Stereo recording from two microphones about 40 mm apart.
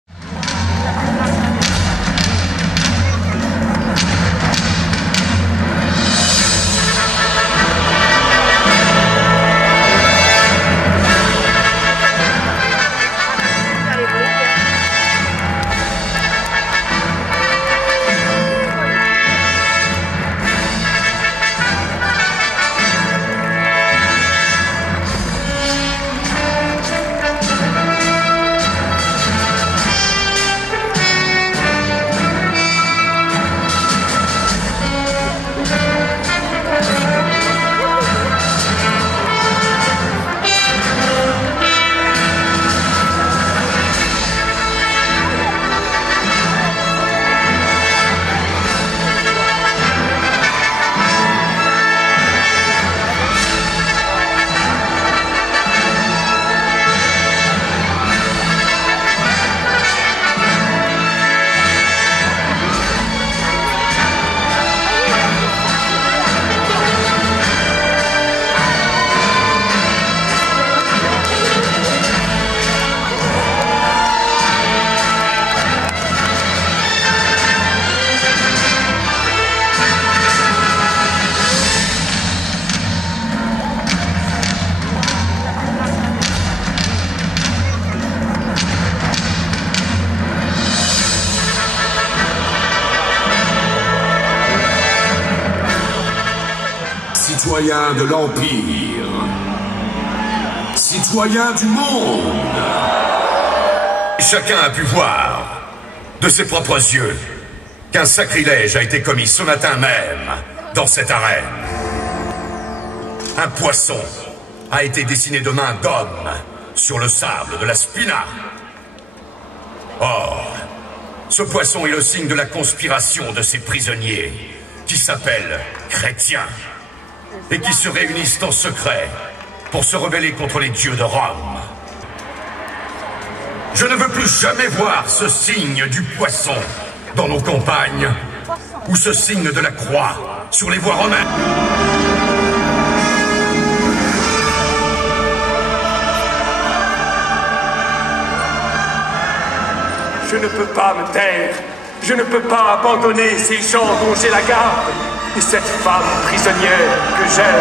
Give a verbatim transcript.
Citoyens de l'Empire, citoyens du monde, chacun a pu voir de ses propres yeux qu'un sacrilège a été commis ce matin même dans cette arène. Un poisson a été dessiné de main d'homme sur le sable de la Spina. Or, ce poisson est le signe de la conspiration de ces prisonniers qui s'appellent chrétiens et qui se réunissent en secret pour se rebeller contre les dieux de Rome. Je ne veux plus jamais voir ce signe du poisson dans nos campagnes ou ce signe de la croix sur les voies romaines. Je ne peux pas me taire. Je ne peux pas abandonner ces gens dont j'ai la garde et cette femme prisonnière que j'aime.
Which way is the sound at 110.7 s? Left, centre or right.
Right.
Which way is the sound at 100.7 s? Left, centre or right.
Left.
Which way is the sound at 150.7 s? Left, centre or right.
Centre.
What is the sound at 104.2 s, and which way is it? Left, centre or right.
A man's voice, right.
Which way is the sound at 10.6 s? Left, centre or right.
Centre.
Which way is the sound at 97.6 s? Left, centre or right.
Left.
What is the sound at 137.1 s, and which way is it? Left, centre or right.
A man's voice, right.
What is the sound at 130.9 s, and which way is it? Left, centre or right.
A man's voice, right.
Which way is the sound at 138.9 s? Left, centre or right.
Right.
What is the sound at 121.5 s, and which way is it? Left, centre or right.
A man's voice, right.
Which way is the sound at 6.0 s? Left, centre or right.
Centre.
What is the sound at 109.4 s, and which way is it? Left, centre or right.
A man's voice, right.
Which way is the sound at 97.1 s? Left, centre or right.
Left.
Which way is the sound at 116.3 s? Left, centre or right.
Right.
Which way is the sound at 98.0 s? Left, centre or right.
Left.